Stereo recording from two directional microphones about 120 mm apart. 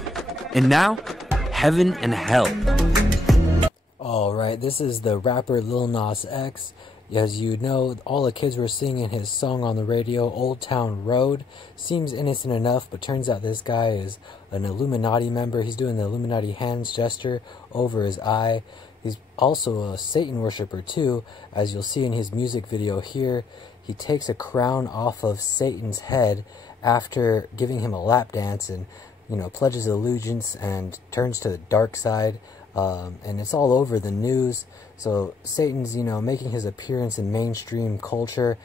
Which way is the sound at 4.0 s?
55° left (ahead or behind).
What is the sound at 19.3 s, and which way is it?
Speech, 40° left (ahead or behind).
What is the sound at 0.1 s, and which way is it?
Music, centre (ahead or behind).